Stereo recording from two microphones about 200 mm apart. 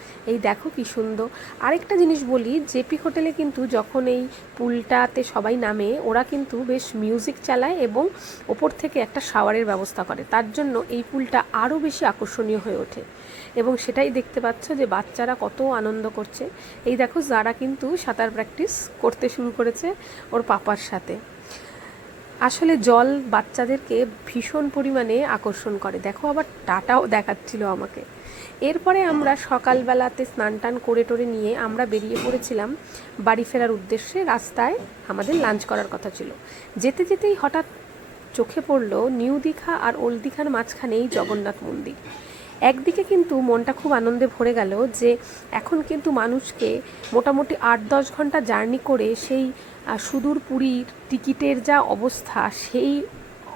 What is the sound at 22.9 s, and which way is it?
Speech, 5° right (ahead or behind).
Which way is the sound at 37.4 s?
Centre (ahead or behind).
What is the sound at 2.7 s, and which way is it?
Speech, 40° right (ahead or behind).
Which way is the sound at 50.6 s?
Centre (ahead or behind).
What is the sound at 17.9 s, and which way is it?
A woman's voice, 5° right (ahead or behind).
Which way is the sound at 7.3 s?
10° left (ahead or behind).